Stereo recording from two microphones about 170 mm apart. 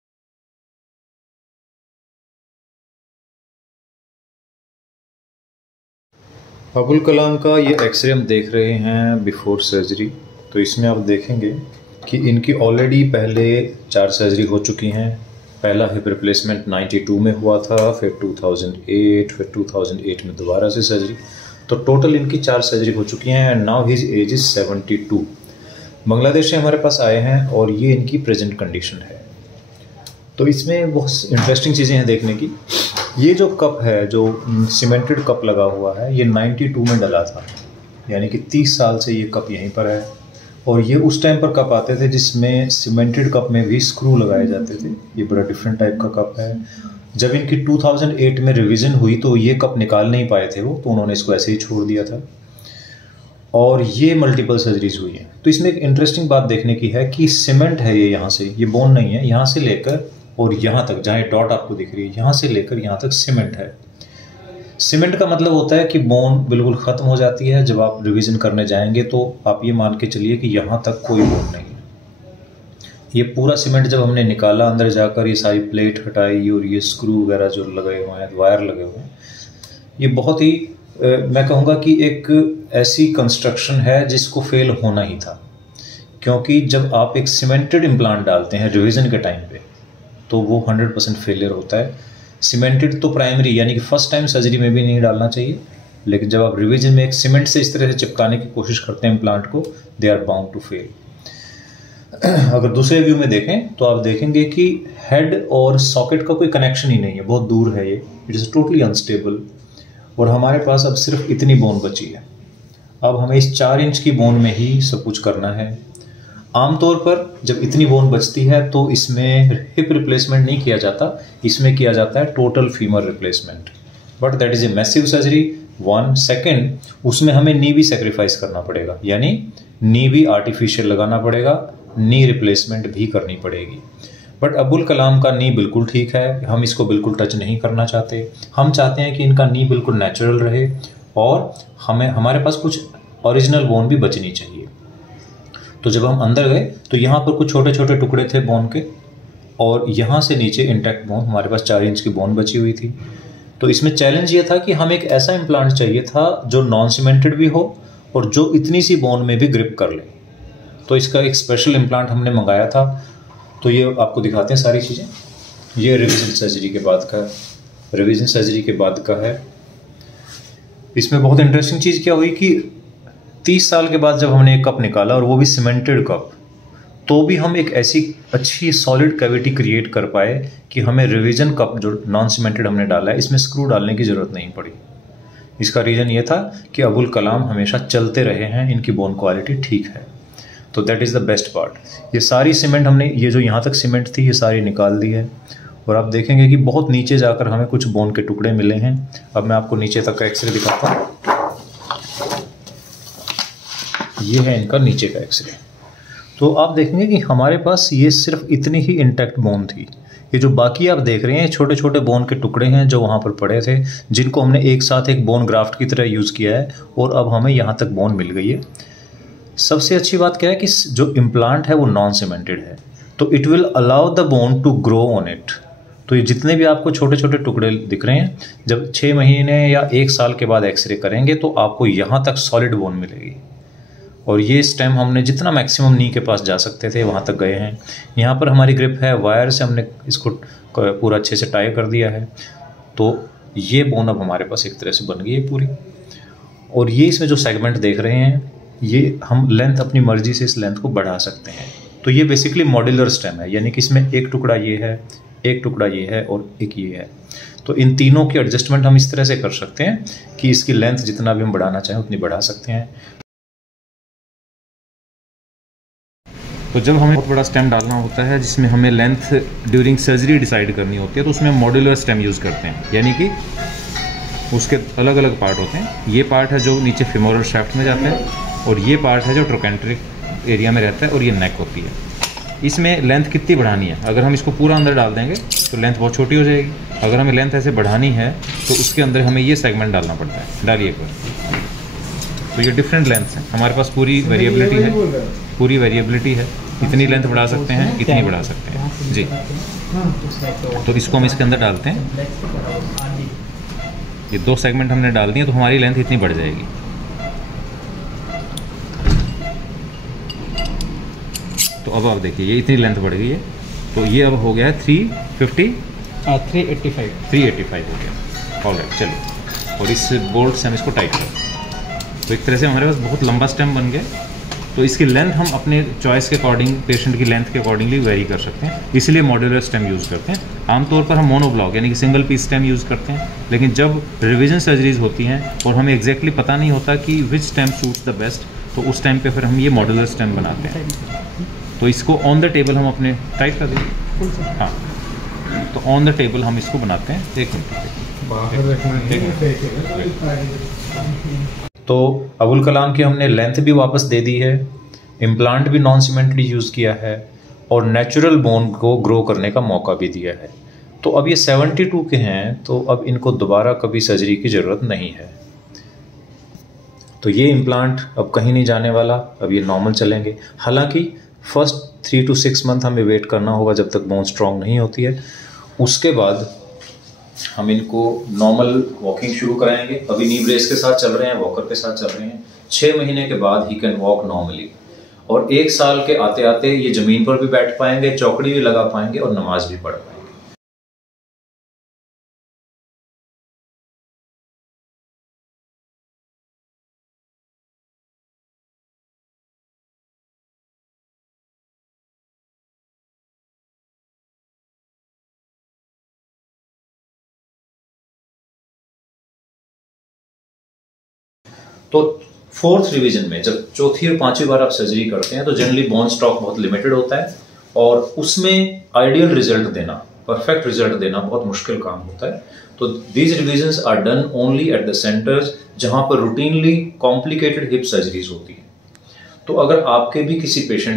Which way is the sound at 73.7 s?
60° left (ahead or behind).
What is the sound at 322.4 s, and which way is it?
Speech, 90° right.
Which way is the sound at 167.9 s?
50° left (ahead or behind).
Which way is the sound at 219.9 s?
15° left (ahead or behind).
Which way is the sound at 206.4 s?
15° left (ahead or behind).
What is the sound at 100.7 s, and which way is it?
Speech, 60° left (ahead or behind).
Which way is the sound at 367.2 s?
20° left (ahead or behind).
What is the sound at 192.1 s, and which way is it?
Speech, 15° left (ahead or behind).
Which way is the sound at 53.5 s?
45° left (ahead or behind).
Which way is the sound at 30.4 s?
60° left (ahead or behind).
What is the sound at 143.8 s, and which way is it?
Speech, 30° left (ahead or behind).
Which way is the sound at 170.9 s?
15° left (ahead or behind).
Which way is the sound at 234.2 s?
10° left (ahead or behind).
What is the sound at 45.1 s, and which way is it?
Speech, 55° left (ahead or behind).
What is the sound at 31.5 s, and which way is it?
Speech, 45° left (ahead or behind).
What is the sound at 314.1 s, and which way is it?
Speech, 90° right.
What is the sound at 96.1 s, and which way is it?
Speech, 65° left (ahead or behind).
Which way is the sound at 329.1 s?
90° right.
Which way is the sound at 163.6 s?
45° left (ahead or behind).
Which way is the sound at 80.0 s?
55° left (ahead or behind).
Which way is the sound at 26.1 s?
40° left (ahead or behind).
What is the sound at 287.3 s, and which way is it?
Speech, 75° right (ahead or behind).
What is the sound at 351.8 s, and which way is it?
Speech, 15° left (ahead or behind).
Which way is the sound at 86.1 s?
50° left (ahead or behind).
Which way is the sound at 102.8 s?
55° left (ahead or behind).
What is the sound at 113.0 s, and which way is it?
Speech, 50° left (ahead or behind).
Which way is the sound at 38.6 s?
45° left (ahead or behind).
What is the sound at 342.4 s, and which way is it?
Speech, 90° right.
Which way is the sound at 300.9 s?
90° right.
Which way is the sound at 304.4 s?
90° right.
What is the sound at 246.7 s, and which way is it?
A man's voice, 10° left (ahead or behind).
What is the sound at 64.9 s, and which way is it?
Speech, 60° left (ahead or behind).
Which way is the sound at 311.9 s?
85° right.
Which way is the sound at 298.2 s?
75° right (ahead or behind).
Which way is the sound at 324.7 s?
90° right.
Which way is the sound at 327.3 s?
90° right.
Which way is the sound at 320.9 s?
70° right (ahead or behind).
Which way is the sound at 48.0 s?
50° left (ahead or behind).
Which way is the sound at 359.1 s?
5° left (ahead or behind).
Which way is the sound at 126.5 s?
40° left (ahead or behind).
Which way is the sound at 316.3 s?
40° left (ahead or behind).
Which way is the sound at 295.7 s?
90° right.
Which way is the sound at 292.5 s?
90° right.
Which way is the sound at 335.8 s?
90° right.